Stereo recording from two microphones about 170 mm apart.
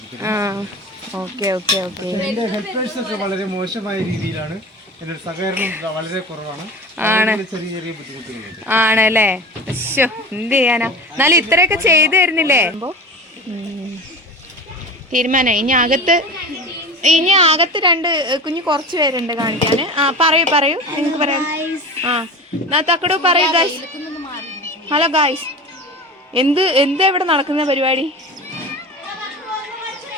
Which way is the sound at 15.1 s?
50° right (ahead or behind).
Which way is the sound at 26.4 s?
35° right (ahead or behind).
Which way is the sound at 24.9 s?
35° right (ahead or behind).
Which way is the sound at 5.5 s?
10° right (ahead or behind).